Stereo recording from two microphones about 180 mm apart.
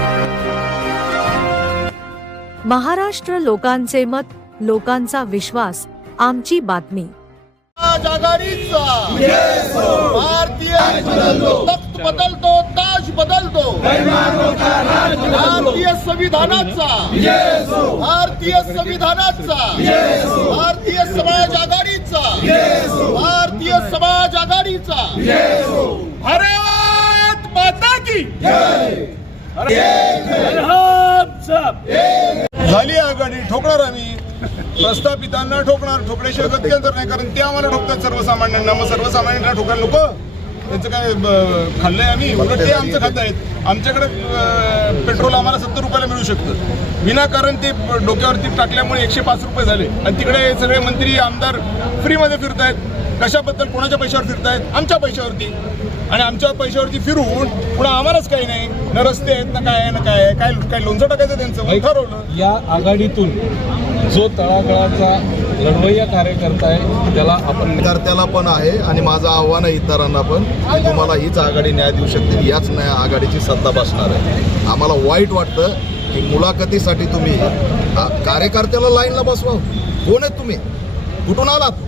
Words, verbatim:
महाराष्ट्र लोकांचे मत, लोकांचा विश्वास, आमची बातमी। भारतीय तख्त बदलतो, ताज बदलतो, भारतीय संविधानाचा, भारतीय संविधानाचा, भारतीय समाज आघाडीचा, भारतीय समाज आघाडीचा, भारत माता की झाली आघाडी ठोकणार आम्ही, प्रस्थापितांना ठोकणार, ठोकल्याशिवाय गत्यंतर नाही, कारण ते आम्हाला ठोकतात सर्वसामान्यांना, मग सर्वसामान्यांना ठोकायला नको, त्यांचं काय खाल्लंय आम्ही, उलट ते आमचं खात आहेत। आमच्याकडे पेट्रोल आम्हाला सत्तर रुपयाला मिळू शकतं, विनाकारण ते डोक्यावरती टाकल्यामुळे एकशे पाच रुपये झाले, आणि तिकडे सगळे मंत्री आमदार फ्रीमध्ये फिरतायत। कशाबद्दल? कोणाच्या पैशावर फिरतायत? आमच्या पैशावरती, आणि आमच्या पैशावरती फिरून पुन्हा आम्हालाच काही नाही, न रस्ते आहेत, ना काय ना काय काय काय लोणचं टाकायचं त्यांचं ठरवलं। या आघाडीतून जो तळागाळाचा लढवय्या कार्यकर्ता आहे त्याला आपण त्याला पण आहे, आणि माझं आव्हान आहे इतरांना पण, की तुम्हाला हीच आघाडी न्याय देऊ शकते, याच न्याय आघाडीची सत्ता बसणार आहे। आम्हाला वाईट वाटतं की मुलाखतीसाठी तुम्ही कार्यकर्त्याला लाईनला बसवा, कोण आहेत तुम्ही, कुठून आलात?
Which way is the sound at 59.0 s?
35° left (ahead or behind).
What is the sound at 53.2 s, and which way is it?
Speech, 35° left (ahead or behind).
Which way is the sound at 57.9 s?
10° left (ahead or behind).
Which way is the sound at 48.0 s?
5° left (ahead or behind).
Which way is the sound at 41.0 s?
40° left (ahead or behind).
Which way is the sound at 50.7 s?
10° left (ahead or behind).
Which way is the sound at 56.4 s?
10° left (ahead or behind).